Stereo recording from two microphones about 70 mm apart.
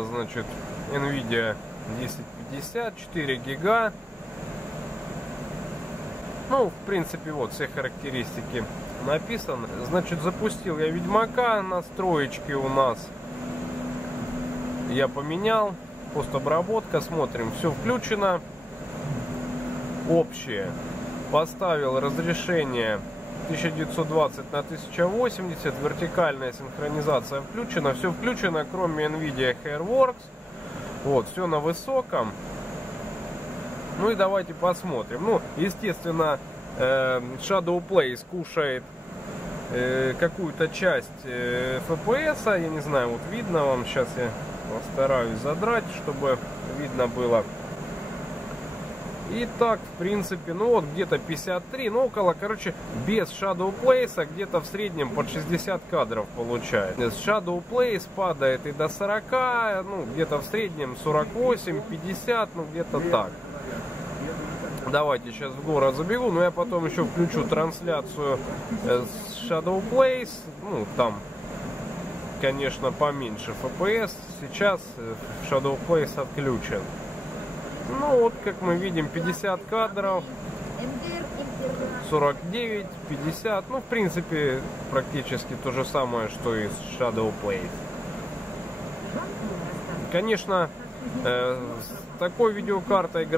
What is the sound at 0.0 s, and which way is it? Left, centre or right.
Speech, centre.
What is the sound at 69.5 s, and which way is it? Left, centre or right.
Speech, centre.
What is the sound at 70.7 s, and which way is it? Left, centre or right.
Speech, centre.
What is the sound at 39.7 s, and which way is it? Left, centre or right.
Speech, centre.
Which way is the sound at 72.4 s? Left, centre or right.
Centre.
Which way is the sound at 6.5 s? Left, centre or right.
Centre.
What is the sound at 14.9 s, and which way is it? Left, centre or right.
Speech, centre.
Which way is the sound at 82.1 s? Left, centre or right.
Centre.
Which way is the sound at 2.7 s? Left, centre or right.
Centre.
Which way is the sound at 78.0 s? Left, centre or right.
Centre.